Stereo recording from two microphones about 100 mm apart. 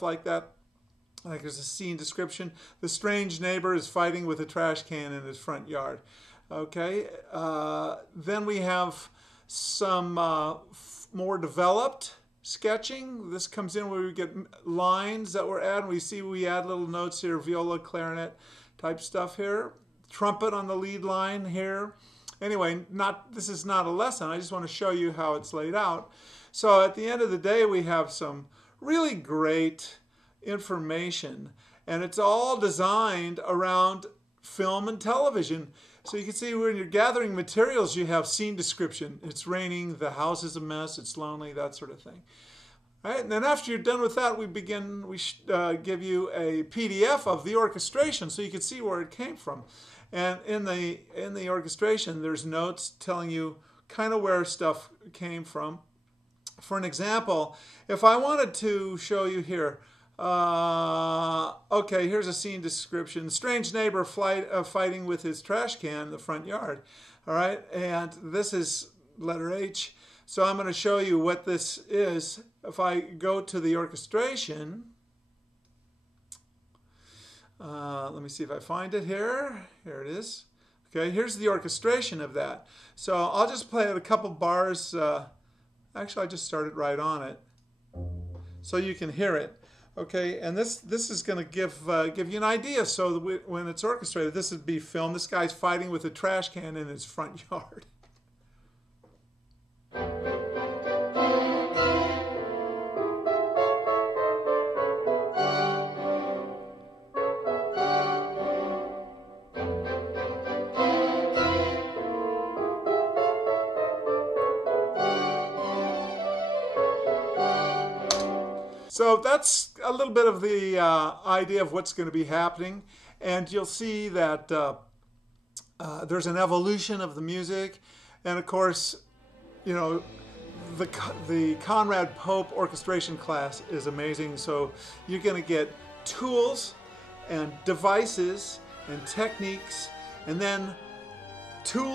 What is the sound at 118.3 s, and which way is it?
Music, 50° right (ahead or behind).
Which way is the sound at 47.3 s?
Centre (ahead or behind).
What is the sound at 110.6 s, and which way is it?
Music, 50° right (ahead or behind).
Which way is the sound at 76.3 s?
Centre (ahead or behind).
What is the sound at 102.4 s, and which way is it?
Music, 50° right (ahead or behind).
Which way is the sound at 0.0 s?
Centre (ahead or behind).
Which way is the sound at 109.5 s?
50° left (ahead or behind).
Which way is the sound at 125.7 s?
Centre (ahead or behind).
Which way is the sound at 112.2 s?
45° right (ahead or behind).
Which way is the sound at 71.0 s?
Centre (ahead or behind).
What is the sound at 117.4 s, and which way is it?
Music, 50° right (ahead or behind).